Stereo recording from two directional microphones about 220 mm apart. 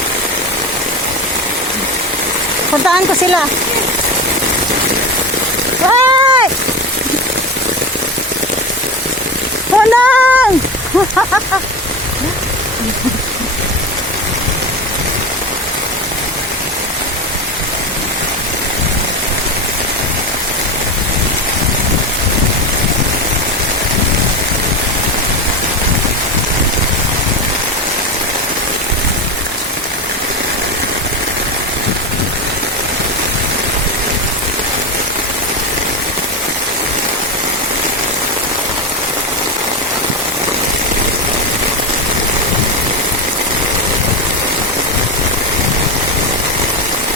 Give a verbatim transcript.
Puntaan ko sila. Ay! Tulong!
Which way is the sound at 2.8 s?
Centre (ahead or behind).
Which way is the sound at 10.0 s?
5° right (ahead or behind).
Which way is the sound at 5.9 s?
20° right (ahead or behind).